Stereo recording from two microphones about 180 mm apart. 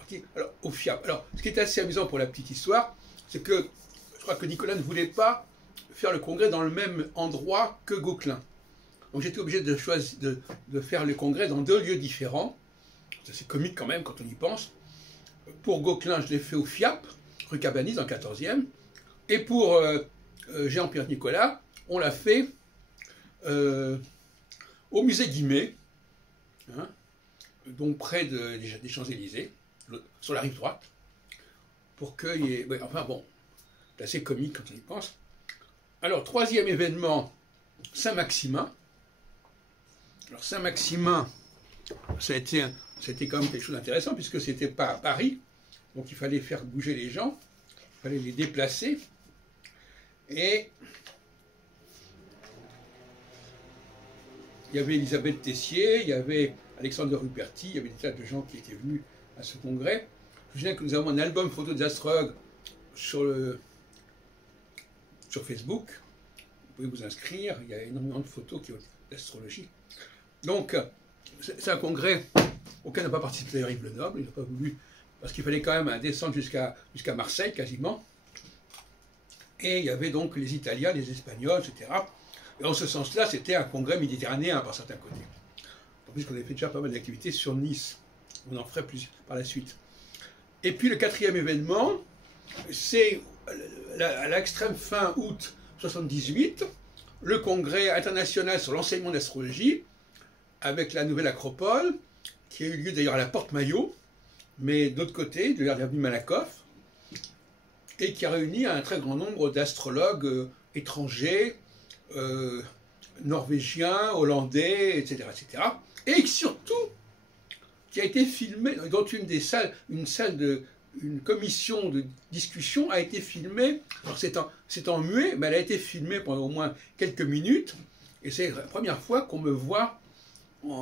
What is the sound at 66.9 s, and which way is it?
Speech, 15° left (ahead or behind).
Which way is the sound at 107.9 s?
15° left (ahead or behind).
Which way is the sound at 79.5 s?
10° left (ahead or behind).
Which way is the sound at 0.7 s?
15° left (ahead or behind).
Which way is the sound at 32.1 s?
15° left (ahead or behind).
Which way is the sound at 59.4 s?
10° left (ahead or behind).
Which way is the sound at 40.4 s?
15° left (ahead or behind).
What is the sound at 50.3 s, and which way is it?
Speech, 10° left (ahead or behind).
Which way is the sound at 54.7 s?
10° left (ahead or behind).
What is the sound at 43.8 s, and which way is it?
Speech, 15° left (ahead or behind).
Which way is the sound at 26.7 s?
15° left (ahead or behind).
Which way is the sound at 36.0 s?
15° left (ahead or behind).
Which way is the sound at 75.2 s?
15° left (ahead or behind).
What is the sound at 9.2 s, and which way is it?
Speech, 15° left (ahead or behind).